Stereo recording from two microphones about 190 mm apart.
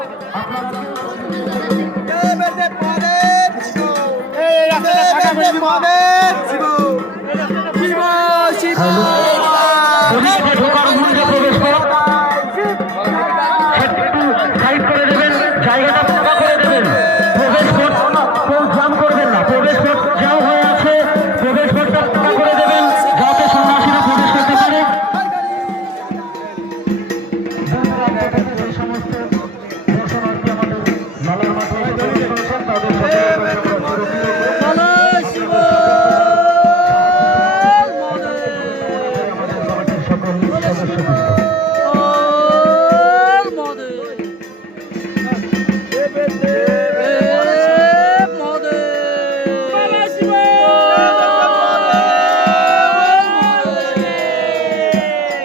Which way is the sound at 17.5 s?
40° right (ahead or behind).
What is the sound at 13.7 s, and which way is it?
Chatter, 45° right (ahead or behind).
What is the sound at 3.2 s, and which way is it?
Music, 40° right (ahead or behind).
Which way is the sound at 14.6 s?
45° right (ahead or behind).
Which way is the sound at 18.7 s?
40° right (ahead or behind).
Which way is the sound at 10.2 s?
40° right (ahead or behind).